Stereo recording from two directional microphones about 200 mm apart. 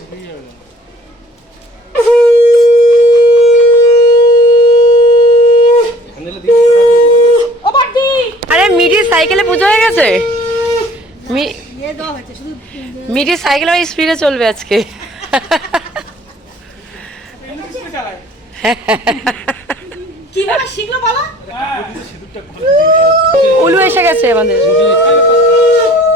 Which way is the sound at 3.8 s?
20° left (ahead or behind).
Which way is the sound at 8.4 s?
5° right (ahead or behind).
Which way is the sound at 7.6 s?
25° left (ahead or behind).